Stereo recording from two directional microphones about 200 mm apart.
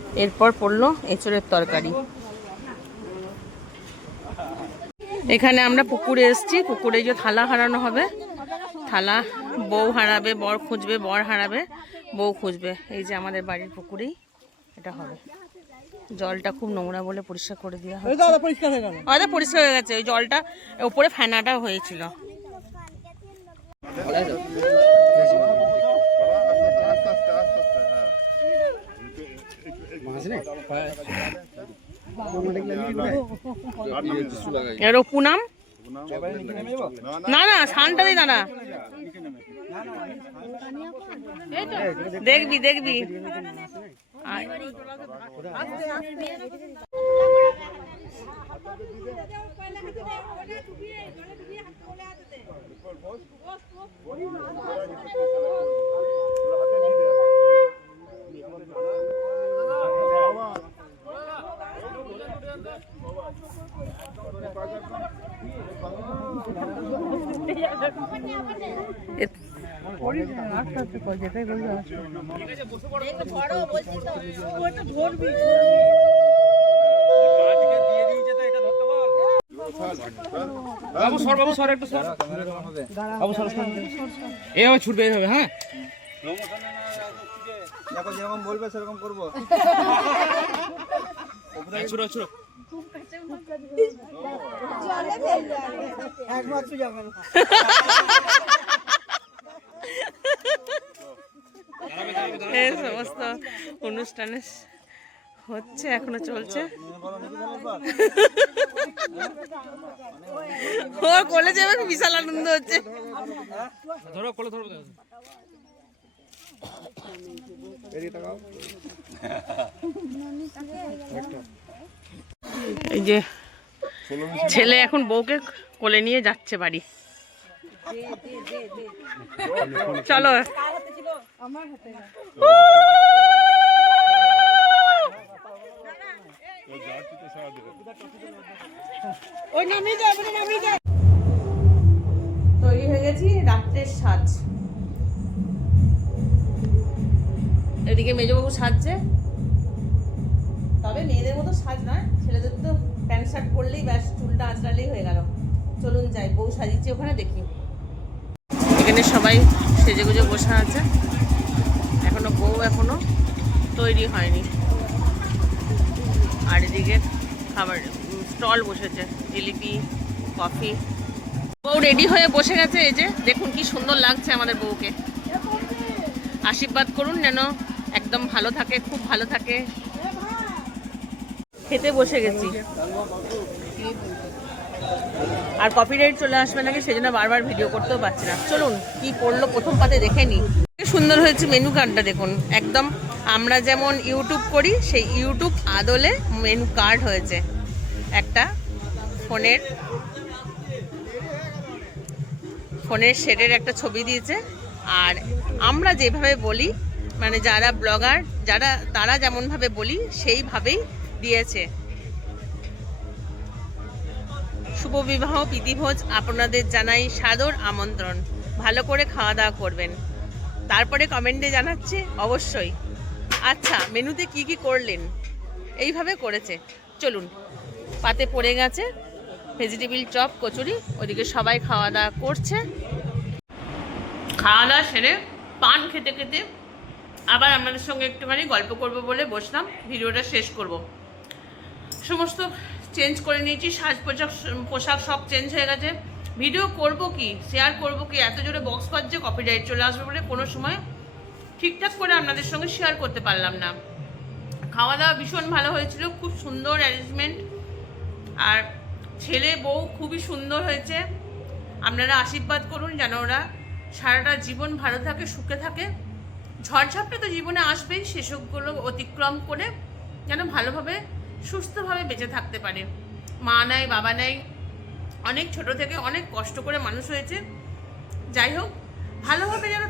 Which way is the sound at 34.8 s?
10° right (ahead or behind).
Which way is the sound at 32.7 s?
10° right (ahead or behind).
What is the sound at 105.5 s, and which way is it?
A woman's voice, 5° left (ahead or behind).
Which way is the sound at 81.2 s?
60° right (ahead or behind).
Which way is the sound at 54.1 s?
35° right (ahead or behind).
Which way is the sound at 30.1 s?
55° right (ahead or behind).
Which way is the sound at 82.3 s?
25° right (ahead or behind).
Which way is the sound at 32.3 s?
35° right (ahead or behind).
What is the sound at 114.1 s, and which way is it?
Speech, 50° right (ahead or behind).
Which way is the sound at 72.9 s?
60° right (ahead or behind).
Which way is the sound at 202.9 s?
10° right (ahead or behind).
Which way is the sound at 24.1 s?
55° right (ahead or behind).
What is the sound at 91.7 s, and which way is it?
A man's voice, 40° right (ahead or behind).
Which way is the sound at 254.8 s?
10° right (ahead or behind).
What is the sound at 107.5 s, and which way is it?
Speech, 20° right (ahead or behind).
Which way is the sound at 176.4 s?
5° right (ahead or behind).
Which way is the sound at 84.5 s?
60° right (ahead or behind).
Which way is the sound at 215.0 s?
5° right (ahead or behind).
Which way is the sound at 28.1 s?
60° right (ahead or behind).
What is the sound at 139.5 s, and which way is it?
Speech, 45° right (ahead or behind).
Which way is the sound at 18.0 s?
35° left (ahead or behind).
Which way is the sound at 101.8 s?
45° right (ahead or behind).